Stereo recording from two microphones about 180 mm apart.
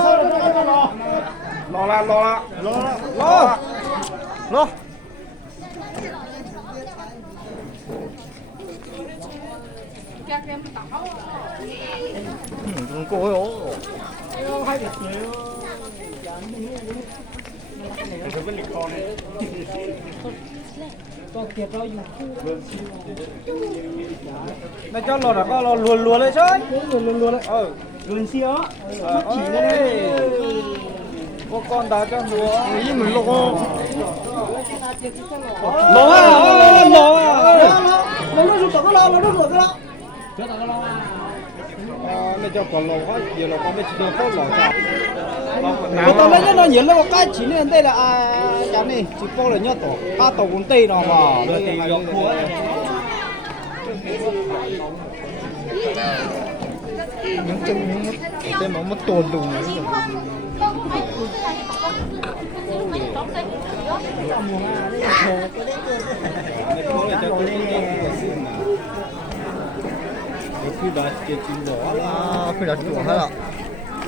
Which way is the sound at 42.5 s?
50° left (ahead or behind).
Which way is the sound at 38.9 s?
65° left (ahead or behind).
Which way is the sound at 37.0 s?
35° left (ahead or behind).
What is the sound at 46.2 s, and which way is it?
Speech, 45° left (ahead or behind).